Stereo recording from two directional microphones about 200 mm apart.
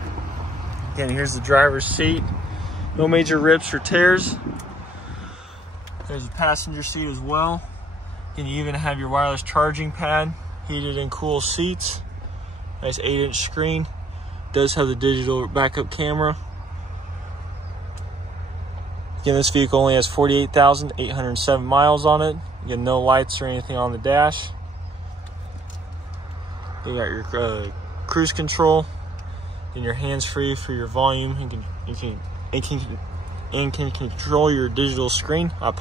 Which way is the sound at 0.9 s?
15° right (ahead or behind).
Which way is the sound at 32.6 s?
35° right (ahead or behind).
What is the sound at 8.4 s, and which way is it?
Speech, centre (ahead or behind).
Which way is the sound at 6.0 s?
10° left (ahead or behind).